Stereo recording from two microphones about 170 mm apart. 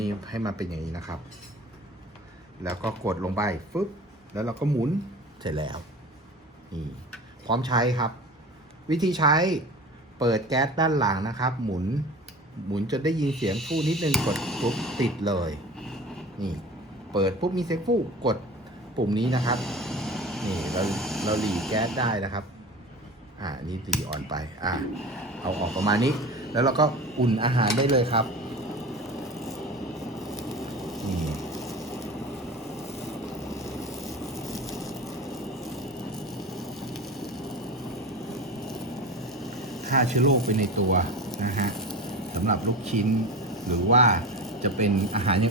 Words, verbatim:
ให้มันเป็นอย่างนี้นะครับแล้วก็กดลงไปฟึบแล้วเราก็หมุนเสร็จแล้วนี่พร้อมใช้ครับวิธีใช้เปิดแก๊สด้านหลังนะครับหมุนหมุนจนได้ยินเสียงฟู่นิดนึงกดปุ๊บติดเลยนี่เปิดปุ๊บมีเสียงฟู่กดปุ่มนี้นะครับนี่เราเราหลีแก๊สได้นะครับอ่านี่ตีอ่อนไปอ่าเอาออกประมาณนี้แล้วเราก็อุ่นอาหารได้เลยครับนี่ฆ่าเชื้อโรคไปในตัวนะฮะสำหรับลูกชิ้นหรือว่าจะเป็นอาหาร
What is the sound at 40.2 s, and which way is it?
Speech, 60° right (ahead or behind).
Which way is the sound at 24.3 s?
20° right (ahead or behind).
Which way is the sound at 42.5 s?
45° right (ahead or behind).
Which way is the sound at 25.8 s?
20° right (ahead or behind).